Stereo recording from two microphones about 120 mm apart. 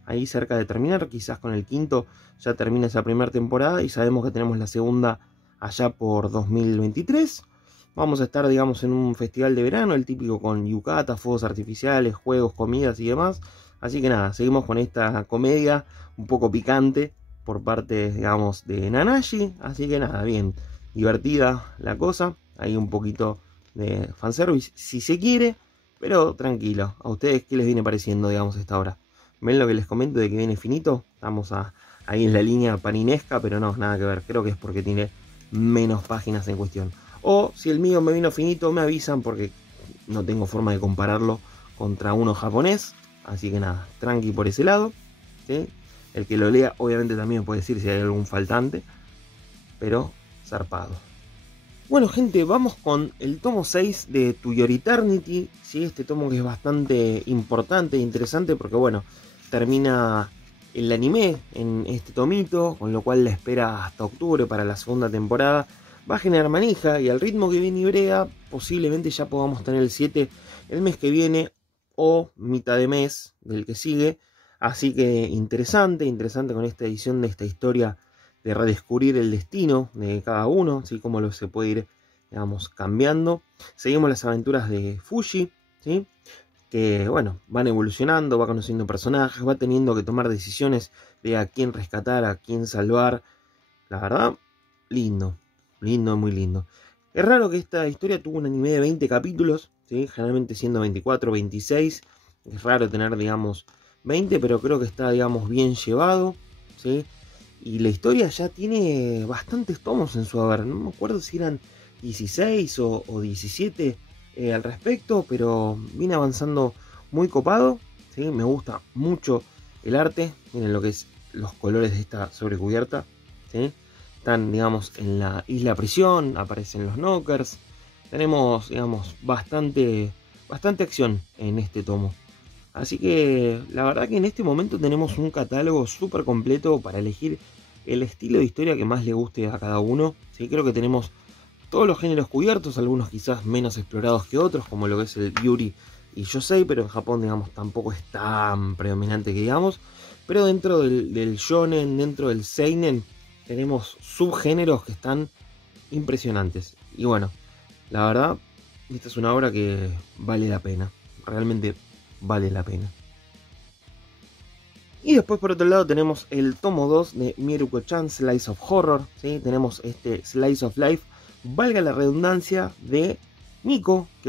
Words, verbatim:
ahí cerca de terminar, quizás con el quinto ya termina esa primera temporada y sabemos que tenemos la segunda allá por dos mil veintitrés. Vamos a estar, digamos, en un festival de verano, el típico con yucata, fuegos artificiales, juegos, comidas y demás. Así que nada, seguimos con esta comedia un poco picante por parte, digamos, de Nanashi. Así que nada, bien, divertida la cosa. Hay un poquito de fanservice si se quiere, pero tranquilo. ¿A ustedes qué les viene pareciendo, digamos, esta hora? ¿Ven lo que les comento de que viene finito? Estamos a, ahí en la línea paninesca, pero no, nada que ver. Creo que es porque tiene menos páginas en cuestión. O si el mío me vino finito, me avisan porque no tengo forma de compararlo contra uno japonés. Así que nada, tranqui por ese lado, ¿sí? El que lo lea obviamente también puede decir si hay algún faltante, pero zarpado. Bueno gente, vamos con el tomo seis de To Your Eternity, ¿sí? Este tomo que es bastante importante e interesante porque bueno, termina el anime en este tomito, con lo cual la espera hasta octubre para la segunda temporada. Va a generar manija y al ritmo que viene Ibrea, posiblemente ya podamos tener el siete el mes que viene o mitad de mes del que sigue. Así que interesante, interesante con esta edición de esta historia de redescubrir el destino de cada uno, así como lo se puede ir, digamos, cambiando. Seguimos las aventuras de Fuji, ¿sí? Que bueno, van evolucionando, va conociendo personajes, va teniendo que tomar decisiones de a quién rescatar, a quién salvar. La verdad, lindo. Lindo, muy lindo. Es raro que esta historia tuvo un anime de veinte capítulos, ¿sí? Generalmente siendo veinticuatro, veintiséis. Es raro tener, digamos, veinte, pero creo que está, digamos, bien llevado, ¿sí? Y la historia ya tiene bastantes tomos en su haber. No me acuerdo si eran dieciséis o, o diecisiete eh, al respecto, pero viene avanzando muy copado, ¿sí? Me gusta mucho el arte. Miren lo que es los colores de esta sobrecubierta, ¿sí? Están, digamos, en la isla prisión, aparecen los knockers. Tenemos, digamos, bastante, bastante acción en este tomo. Así que la verdad que en este momento tenemos un catálogo súper completo para elegir el estilo de historia que más le guste a cada uno, ¿sí? Creo que tenemos todos los géneros cubiertos, algunos quizás menos explorados que otros, como lo que es el Yuri y Yosei, pero en Japón, digamos, tampoco es tan predominante que digamos. Pero dentro del, del shonen, dentro del seinen, tenemos subgéneros que están impresionantes. Y bueno, la verdad, esta es una obra que vale la pena. Realmente vale la pena. Y después por otro lado tenemos el tomo dos de Mieruko-chan Slice of Horror, ¿sí? Tenemos este Slice of Life, valga la redundancia, de Miko, que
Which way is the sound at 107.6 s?
25° left (ahead or behind).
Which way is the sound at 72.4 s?
30° left (ahead or behind).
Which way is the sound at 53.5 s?
20° left (ahead or behind).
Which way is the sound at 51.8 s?
50° left (ahead or behind).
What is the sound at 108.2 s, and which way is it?
Speech, 55° left (ahead or behind).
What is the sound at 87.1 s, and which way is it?
Speech, 35° left (ahead or behind).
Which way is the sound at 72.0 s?
55° left (ahead or behind).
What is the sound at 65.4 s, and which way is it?
Speech, 15° left (ahead or behind).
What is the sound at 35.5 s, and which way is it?
Speech, 35° left (ahead or behind).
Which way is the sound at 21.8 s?
30° left (ahead or behind).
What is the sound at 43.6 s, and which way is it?
Speech, 30° left (ahead or behind).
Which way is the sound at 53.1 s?
35° left (ahead or behind).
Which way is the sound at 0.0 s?
25° left (ahead or behind).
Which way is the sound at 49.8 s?
25° left (ahead or behind).